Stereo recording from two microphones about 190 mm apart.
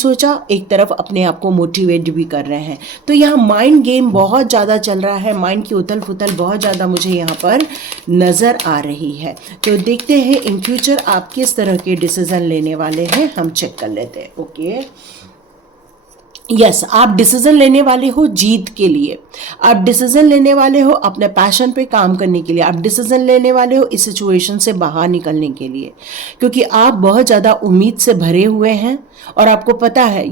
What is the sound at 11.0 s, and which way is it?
Speech, 45° right (ahead or behind).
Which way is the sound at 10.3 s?
30° right (ahead or behind).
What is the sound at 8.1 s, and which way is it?
Speech, 35° right (ahead or behind).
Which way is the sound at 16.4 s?
35° right (ahead or behind).